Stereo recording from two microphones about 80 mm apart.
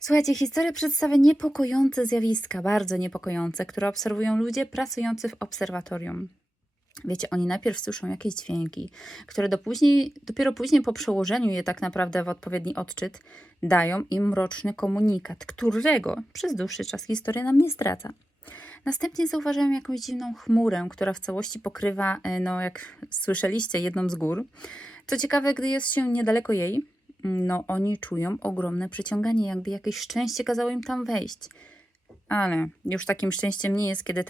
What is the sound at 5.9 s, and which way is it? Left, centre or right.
Speech, left.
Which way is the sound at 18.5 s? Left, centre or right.
Centre.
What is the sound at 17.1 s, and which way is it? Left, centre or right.
Speech, left.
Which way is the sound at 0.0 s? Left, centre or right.
Centre.